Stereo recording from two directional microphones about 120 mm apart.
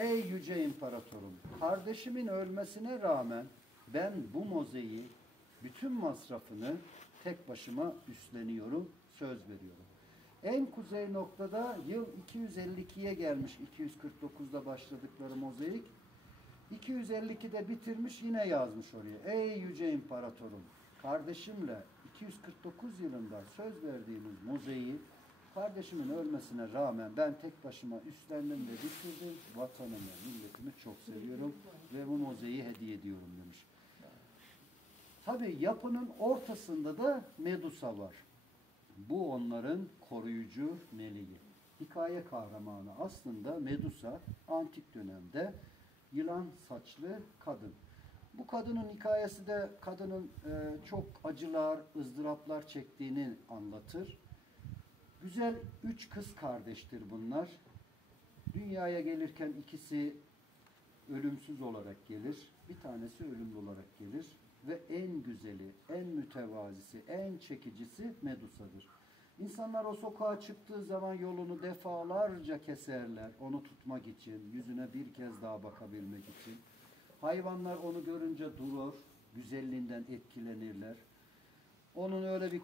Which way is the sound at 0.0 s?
35° right (ahead or behind).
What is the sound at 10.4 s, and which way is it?
Speech, 40° right (ahead or behind).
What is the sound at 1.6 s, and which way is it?
Speech, 45° right (ahead or behind).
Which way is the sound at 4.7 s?
50° right (ahead or behind).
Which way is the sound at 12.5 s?
35° right (ahead or behind).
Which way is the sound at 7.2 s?
40° right (ahead or behind).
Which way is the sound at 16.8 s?
40° right (ahead or behind).